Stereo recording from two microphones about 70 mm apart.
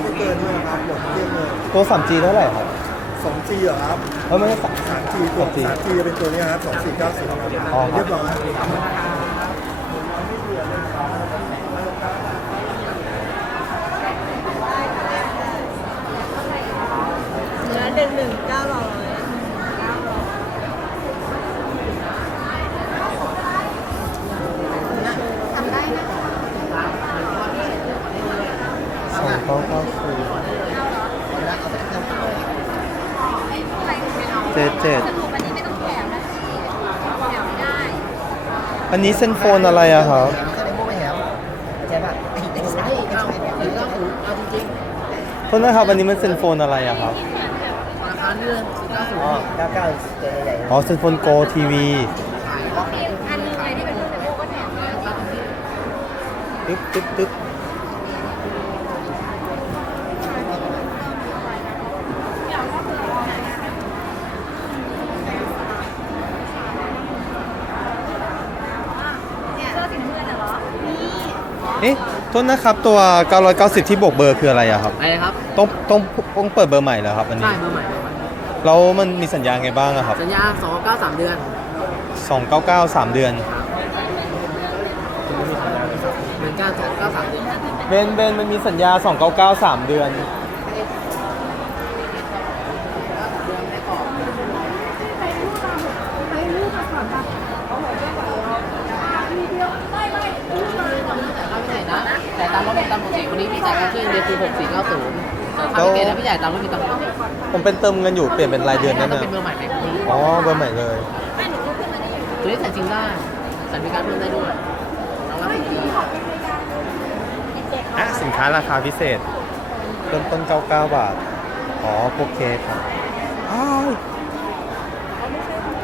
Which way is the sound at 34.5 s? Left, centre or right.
Left.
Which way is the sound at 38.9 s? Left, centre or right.
Centre.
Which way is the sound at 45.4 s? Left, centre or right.
Left.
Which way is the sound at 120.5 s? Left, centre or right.
Left.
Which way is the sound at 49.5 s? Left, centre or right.
Left.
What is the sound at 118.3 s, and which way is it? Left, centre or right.
Speech, centre.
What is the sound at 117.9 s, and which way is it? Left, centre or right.
Speech, centre.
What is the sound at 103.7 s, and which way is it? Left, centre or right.
Chatter, centre.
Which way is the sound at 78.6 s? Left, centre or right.
Centre.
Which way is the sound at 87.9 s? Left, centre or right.
Left.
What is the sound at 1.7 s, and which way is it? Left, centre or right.
Speech, left.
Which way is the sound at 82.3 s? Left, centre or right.
Centre.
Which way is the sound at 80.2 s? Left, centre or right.
Right.